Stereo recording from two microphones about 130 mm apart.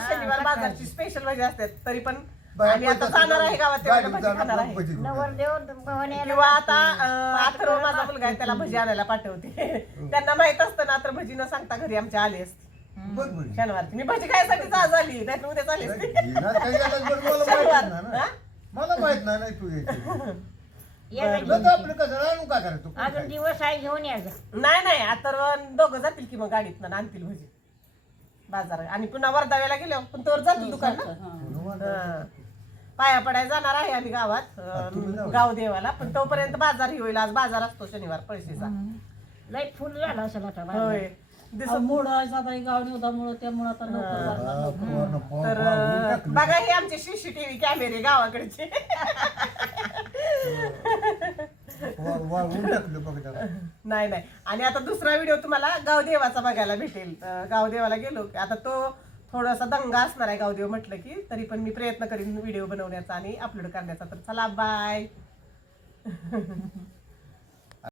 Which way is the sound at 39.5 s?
Centre (ahead or behind).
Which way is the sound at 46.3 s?
15° left (ahead or behind).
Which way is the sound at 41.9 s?
30° left (ahead or behind).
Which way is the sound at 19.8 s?
15° left (ahead or behind).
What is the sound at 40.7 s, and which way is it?
Speech, 15° left (ahead or behind).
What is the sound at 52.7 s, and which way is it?
A man's voice, 25° right (ahead or behind).